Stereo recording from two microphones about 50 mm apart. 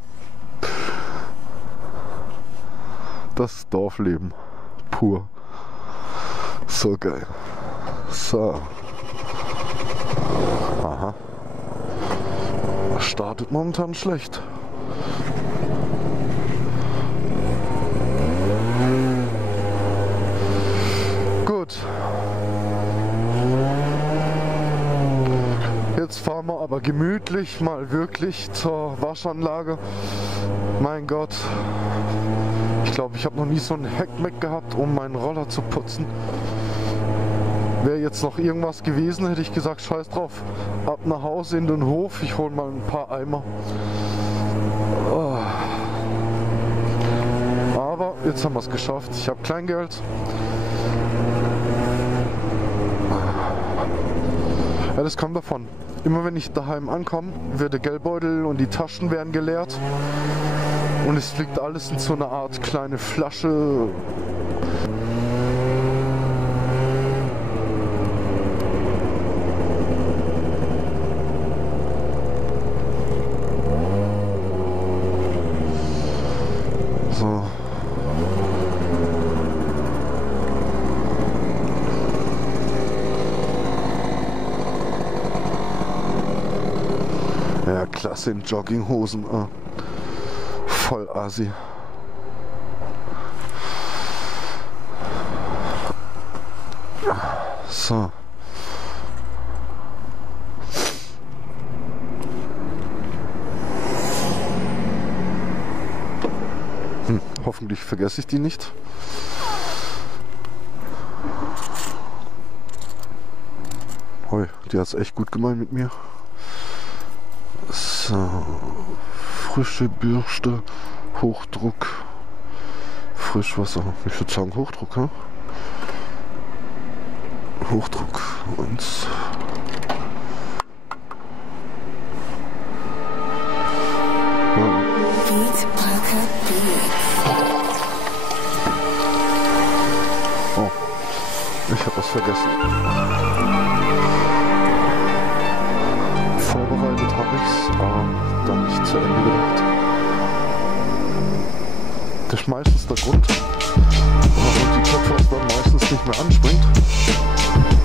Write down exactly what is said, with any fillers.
Das Dorfleben pur. So geil. So. Aha. Startet momentan schlecht. Gut. Jetzt fahren wir aber gemütlich mal wirklich zur Waschanlage. Mein Gott. Ich glaube, ich habe noch nie so einen Heckmeck gehabt, um meinen Roller zu putzen. Wäre jetzt noch irgendwas gewesen, hätte ich gesagt, scheiß drauf. Ab nach Hause in den Hof, ich hole mal ein paar Eimer. Oh. Aber jetzt haben wir es geschafft. Ich habe Kleingeld. Ja, das kommt davon. Immer wenn ich daheim ankomme, wird der Geldbeutel und die Taschen werden geleert. Und es fliegt alles in so eine Art kleine Flasche. So. Ja, klasse in Jogginghosen. Ah. Voll assi. So. Hm, hoffentlich vergesse ich die nicht. Hui, die hat es echt gut gemeint mit mir. So. Frische Bürste, Hochdruck, Frischwasser. Ich würde sagen Hochdruck, ja? Hochdruck und ja. Oh, ich habe was vergessen. Vorbereitet habe ich es, aber dann nicht zu Ende gedacht. Das ist meistens der Grund, warum die Kopfhörer dann meistens nicht mehr anspringt.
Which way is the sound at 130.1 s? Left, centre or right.
Centre.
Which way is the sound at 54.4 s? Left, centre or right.
Centre.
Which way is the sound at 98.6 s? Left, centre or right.
Centre.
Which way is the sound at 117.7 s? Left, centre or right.
Centre.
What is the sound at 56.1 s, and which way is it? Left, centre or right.
Speech, centre.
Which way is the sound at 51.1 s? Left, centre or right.
Left.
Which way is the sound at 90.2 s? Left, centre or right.
Centre.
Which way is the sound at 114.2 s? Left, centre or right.
Centre.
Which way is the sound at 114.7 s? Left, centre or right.
Centre.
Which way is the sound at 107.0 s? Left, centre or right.
Centre.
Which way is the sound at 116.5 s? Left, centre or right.
Centre.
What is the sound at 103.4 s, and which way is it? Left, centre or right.
Vehicle, left.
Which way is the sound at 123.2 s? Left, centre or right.
Centre.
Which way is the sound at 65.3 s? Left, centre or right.
Centre.